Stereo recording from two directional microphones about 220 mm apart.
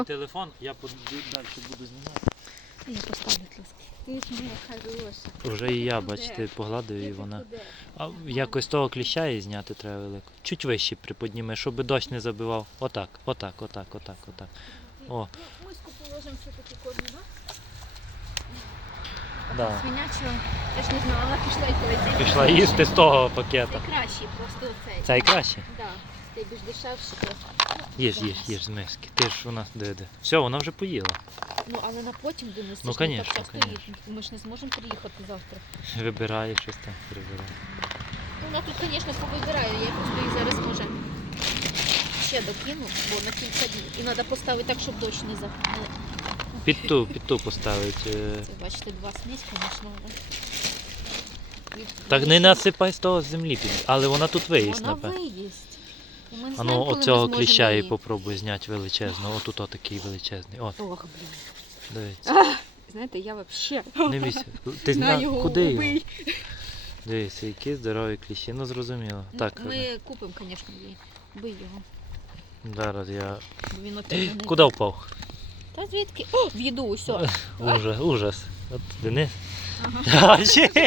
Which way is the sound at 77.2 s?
10° right (ahead or behind).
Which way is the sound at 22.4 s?
5° right (ahead or behind).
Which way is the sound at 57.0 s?
10° right (ahead or behind).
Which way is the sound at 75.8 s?
30° right (ahead or behind).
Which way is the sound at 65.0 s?
35° right (ahead or behind).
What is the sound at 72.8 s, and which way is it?
Speech, centre (ahead or behind).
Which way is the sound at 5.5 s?
5° right (ahead or behind).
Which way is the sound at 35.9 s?
5° right (ahead or behind).